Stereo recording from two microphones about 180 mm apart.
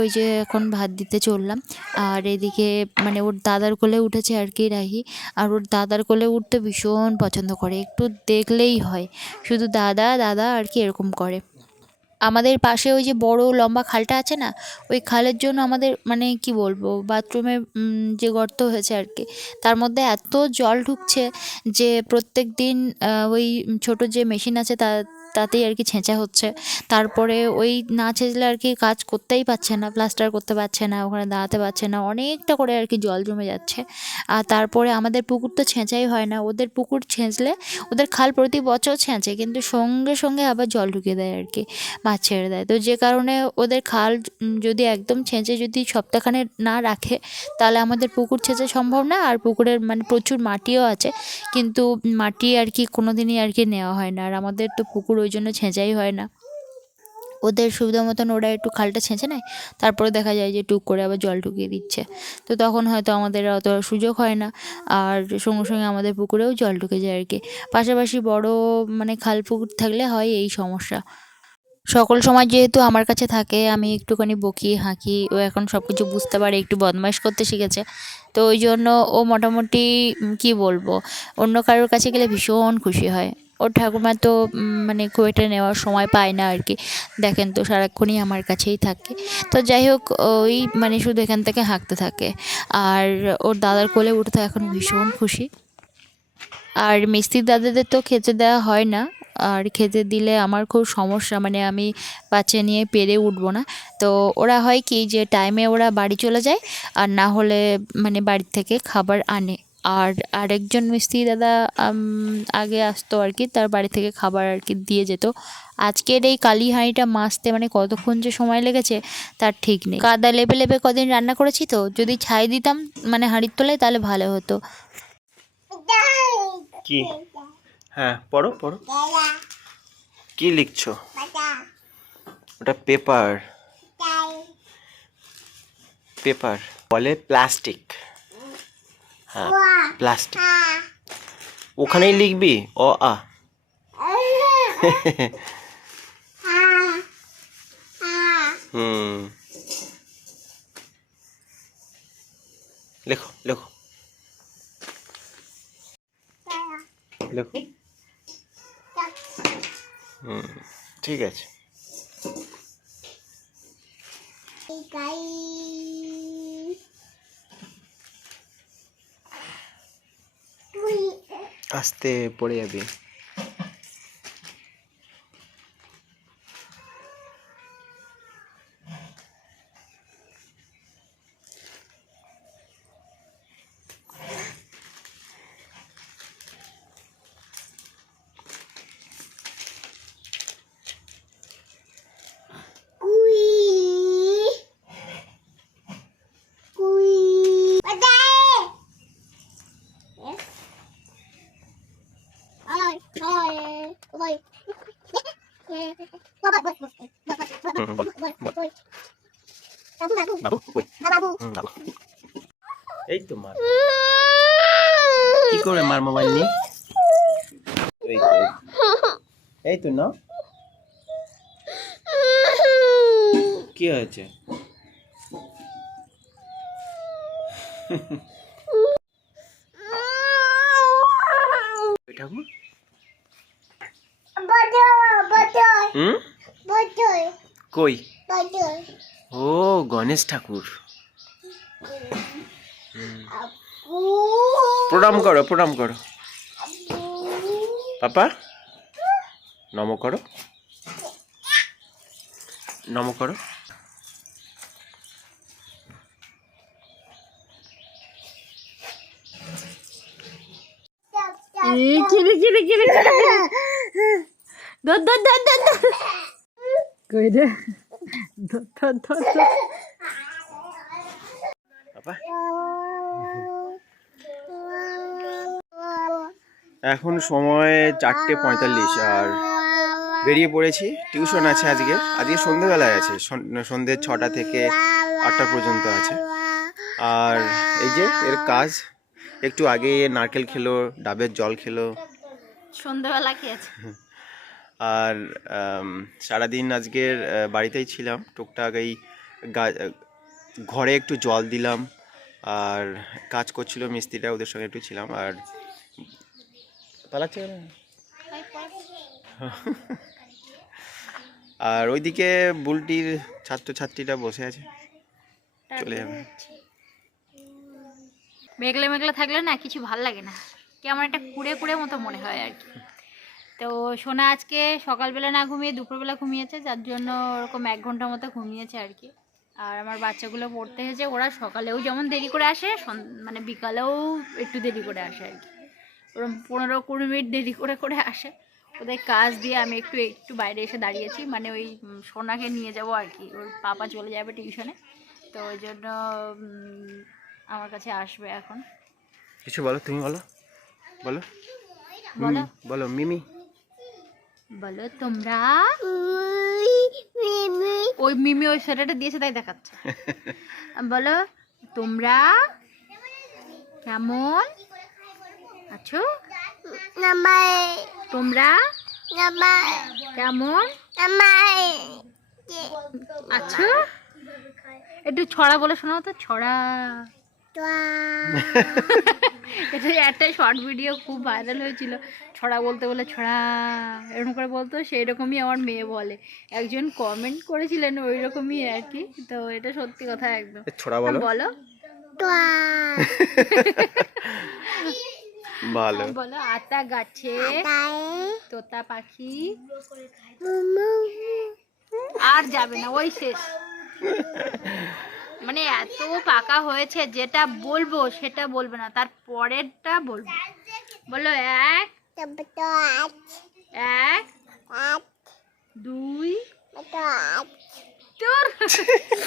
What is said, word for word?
ওই যে এখন ভাত দিতে চললাম। আর এদিকে মানে ওর দাদার কোলে উঠেছে আর কি রাহি, আর ওর দাদার কোলে উঠতে ভীষণ পছন্দ করে, একটু দেখলেই হয় শুধু দাদা দাদা আর কি এরকম করে। আমাদের পাশে ওই যে বড় লম্বা খালটা আছে না, ওই খালের জন্য আমাদের মানে কি বলবো বাথরুমে যে গর্ত হয়েছে আর কি, তার মধ্যে এত জল ঢুকছে যে প্রত্যেক দিন ওই ছোট যে মেশিন আছে তা তাতেই আর কি ছেঁচা হচ্ছে। তারপরে ওই না ছেঁচলে আর কি কাজ করতেই পারছে না, প্লাস্টার করতে পারছে না, ওখানে দাঁড়াতে পারছে না, অনেকটা করে আর কি জল জমে যাচ্ছে। আর তারপরে আমাদের পুকুর তো ছেঁচাই হয় না, ওদের পুকুর ছেঁচলে ওদের খাল প্রতি বছর ছেঁচে কিন্তু সঙ্গে সঙ্গে আবার জল ঢুকিয়ে দেয় আর কি, মাছ ছেড়ে দেয়। তো যে কারণে ওদের খাল যদি একদম ছেঁচে যদি সপ্তাহখানে না রাখে তাহলে আমাদের পুকুর ছেঁচা সম্ভব না। আর পুকুরের মানে প্রচুর মাটিও আছে, কিন্তু মাটি আর কি কোনো দিনই আর কি নেওয়া হয় না। আর আমাদের তো পুকুর ওই জন্য ছেঁচাই হয় না, ওদের সুবিধা মতন ওরা একটু খালটা ছেঁচে নেয়, তারপরে দেখা যায় যে টুক করে আবার জল ঢুকিয়ে দিচ্ছে। তো তখন হয়তো আমাদের অত সুযোগ হয় না, আর সঙ্গে সঙ্গে আমাদের পুকুরেও জল ঢুকে যায় আর কি। পাশাপাশি বড় মানে খাল পুকুর থাকলে হয় এই সমস্যা। সকল সময় যেহেতু আমার কাছে থাকে, আমি একটুখানি বকি হাঁকি, ও এখন সব কিছু বুঝতে পারে, একটু বদমাইশ করতে শিখেছে। তো ওই জন্য ও মোটামুটি কি বলবো অন্য কারোর কাছে গেলে ভীষণ খুশি হয়। ওর ঠাকুমা তো মানে খুব একটা নেওয়ার সময় পায় না আর কি, দেখেন তো সারাক্ষণই আমার কাছেই থাকে। তো যাই হোক ওই মানে শুধু এখান থেকে হাঁকতে থাকে, আর ওর দাদার কোলে উঠতে এখন ভীষণ খুশি। আর মিস্ত্রির দাদাদের তো খেতে দেওয়া হয় না, আর খেতে দিলে আমার খুব সমস্যা, মানে আমি বাচ্চা নিয়ে পেরে উঠবো না। তো ওরা হয় কি যে টাইমে ওরা বাড়ি চলে যায়, আর না হলে মানে বাড়ি থেকে খাবার আনে। আর আরেকজন মিস্ত্রি দাদা আগে আসতো আর কি, তার বাড়ি থেকে খাবার আর কি দিয়ে যেত। আজকের এই কালি হাঁড়িটা মাজতে মানে কতক্ষণ যে সময় লেগেছে তার ঠিক নেই। কাদা লেপে লেপে কদিন রান্না করেছি, তো যদি ছাই দিতাম মানে হাঁড়ির তলায় তাহলে ভালো হতো। কি হ্যাঁ পড়ো পড়ো, কি লিখছো? ওটা পেপার, পেপার বলে প্লাস্টিক। হ্যাঁ প্লাস্টিক, ওখানেই লিখবি অ আ। হুম লেখো লেখো লেখো। হুম ঠিক আছে। আস্তে পড়ে যাবি। এই তো মার, কি করে মার মোবাইল নিয়ে? এই তো না, কি হয়েছে? ঠাকুর হুম কই ও গণেশ ঠাকুর প্রণাম করো প্রণাম করো পাপা নম করো নম করো কিরে কিরে কিরে ধর ধর ধর ধর কই রে ধর ধর ধর বাবা এখন সময় চারটে পঁয়তাল্লিশ আর বেরিয়ে পড়েছি। টিউশন আছে আজকে আজকে সন্ধ্যেবেলায় আছে, সন্ধ্যে ছটা থেকে আটটা পর্যন্ত আছে। আর এই যে এর কাজ একটু আগে নারকেল খেলো, ডাবের জল খেলো, সন্ধ্যাবেলা খেয়েছে। আর সারাদিন আজকের বাড়িতেই ছিলাম, টুকটাক এই ঘরে একটু জল দিলাম, আর কাজ করছিল মিস্ত্রিটা, ওদের সঙ্গে একটু ছিলাম। আর পালাচ্ছে আর ওইদিকে বুলটির ছাত্রছাত্রীরা বসে আছে, চলে যাবে। মেঘলা মেঘলা থাকলে না কিছু ভাল লাগে না, কেমন একটা কুড়ে কুড়ে মতো মনে হয় আর কি। তো সোনা আজকে সকালবেলা না ঘুমিয়ে দুপুরবেলা ঘুমিয়েছে, যার জন্য ওরকম এক ঘন্টা মতো ঘুমিয়েছে আর কি। আর আমার বাচ্চাগুলো পড়তে এসেছে, ওরা সকালেও যেমন দেরি করে আসে, মানে বিকালেও একটু দেরি করে আসে আর কি, ওরকম পনেরো কুড়ি মিনিট দেরি করে করে আসে। ওদের কাজ দিয়ে আমি একটু একটু বাইরে এসে দাঁড়িয়েছি, মানে ওই সোনাকে নিয়ে যাব আর কি, ওর পাপা চলে যাবে টিউশনে, তো ওই জন্য আমার কাছে আসবে এখন। কিছু বলো, তুমি বলো বলো বলো বলো মিমি বলো তোমরা। ওই মিমি ওই সোয়েটারটা দিয়েছে তাই দেখাচ্ছে। বলো তোমরা কেমন আছো, তোমরা কেমন আছো, একটু ছড়া বলে শোনাও তো, ছড়া। এটা একটা শর্ট ভিডিও খুব ভাইরাল হয়েছিল, ছড়া বলতে বলে ছড়া এরকম করে বলতো, সেই রকমই আমার মেয়ে বলে। একজন কমেন্ট করেছিলেন ওই রকমই আর কি, তো এটা সত্যি কথা একদম। ছড়া বলো বলো ভালো বলো। আতা গাছে তোতা পাখি, আর যাবে না, ওই শেষ। মানে এত পাকা হয়েছে, যেটা বলবো সেটা বলবে না, তার পরেরটা বলবো। বলো এক এক দুই তোর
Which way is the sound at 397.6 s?
20° right (ahead or behind).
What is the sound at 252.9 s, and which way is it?
Speech, centre (ahead or behind).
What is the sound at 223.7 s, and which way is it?
Speech, 10° left (ahead or behind).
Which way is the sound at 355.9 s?
15° right (ahead or behind).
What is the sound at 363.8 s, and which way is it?
Speech, 20° left (ahead or behind).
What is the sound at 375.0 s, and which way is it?
Speech, 10° left (ahead or behind).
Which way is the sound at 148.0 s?
30° right (ahead or behind).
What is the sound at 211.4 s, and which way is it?
Speech, centre (ahead or behind).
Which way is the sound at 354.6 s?
20° left (ahead or behind).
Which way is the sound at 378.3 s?
10° right (ahead or behind).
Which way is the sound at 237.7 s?
10° right (ahead or behind).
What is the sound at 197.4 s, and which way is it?
Child singing, 35° right (ahead or behind).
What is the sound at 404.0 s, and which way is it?
Chuckle, 15° right (ahead or behind).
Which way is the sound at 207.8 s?
5° right (ahead or behind).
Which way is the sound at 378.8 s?
15° left (ahead or behind).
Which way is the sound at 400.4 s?
20° right (ahead or behind).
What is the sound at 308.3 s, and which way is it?
Children playing, 40° right (ahead or behind).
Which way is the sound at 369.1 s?
25° right (ahead or behind).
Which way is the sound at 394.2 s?
10° right (ahead or behind).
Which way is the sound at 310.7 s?
Centre (ahead or behind).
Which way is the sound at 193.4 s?
35° right (ahead or behind).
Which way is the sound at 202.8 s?
35° right (ahead or behind).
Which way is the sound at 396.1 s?
15° left (ahead or behind).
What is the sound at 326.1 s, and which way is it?
A woman's voice, 10° left (ahead or behind).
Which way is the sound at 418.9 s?
10° right (ahead or behind).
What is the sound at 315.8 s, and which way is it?
Speech, 10° right (ahead or behind).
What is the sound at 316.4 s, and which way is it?
A child's voice, 10° left (ahead or behind).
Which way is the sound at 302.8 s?
5° right (ahead or behind).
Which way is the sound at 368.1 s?
15° left (ahead or behind).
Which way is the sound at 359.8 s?
5° right (ahead or behind).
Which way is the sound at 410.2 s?
40° right (ahead or behind).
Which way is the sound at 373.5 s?
20° left (ahead or behind).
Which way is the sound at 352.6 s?
10° right (ahead or behind).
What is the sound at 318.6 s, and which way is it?
A woman's voice, 10° left (ahead or behind).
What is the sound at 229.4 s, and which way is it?
Baby cry, 20° right (ahead or behind).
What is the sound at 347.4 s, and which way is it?
A woman's voice, 15° left (ahead or behind).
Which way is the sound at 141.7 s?
Centre (ahead or behind).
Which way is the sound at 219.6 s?
15° left (ahead or behind).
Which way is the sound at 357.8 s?
25° left (ahead or behind).